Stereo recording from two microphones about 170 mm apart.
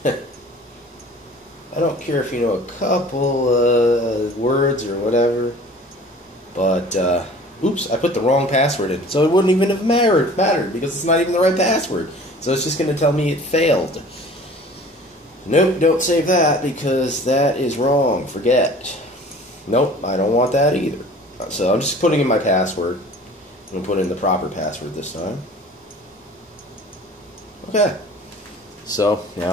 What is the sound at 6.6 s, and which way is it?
Speech, 45° left (ahead or behind).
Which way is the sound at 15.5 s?
50° left (ahead or behind).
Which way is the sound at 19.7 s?
45° left (ahead or behind).